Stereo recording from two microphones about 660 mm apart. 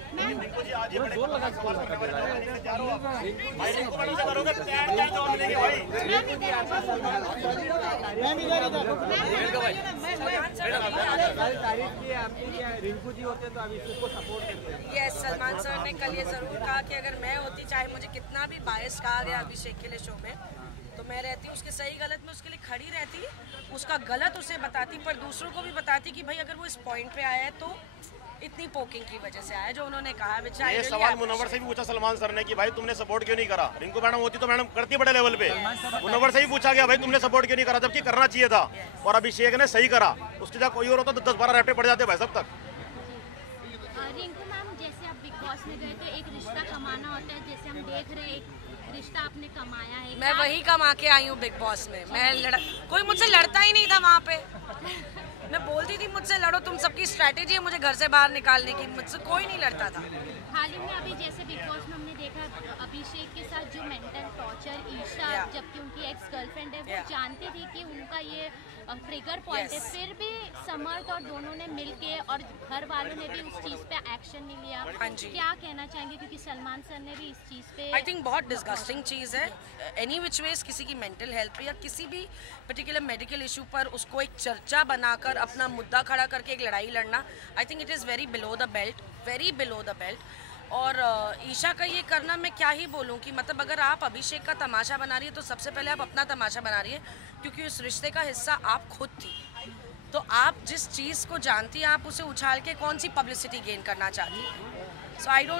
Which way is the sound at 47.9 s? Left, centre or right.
Right.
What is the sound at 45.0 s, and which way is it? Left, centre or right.
A woman's voice, right.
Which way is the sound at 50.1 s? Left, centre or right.
Left.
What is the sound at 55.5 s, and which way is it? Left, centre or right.
Speech, left.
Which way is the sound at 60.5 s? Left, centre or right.
Right.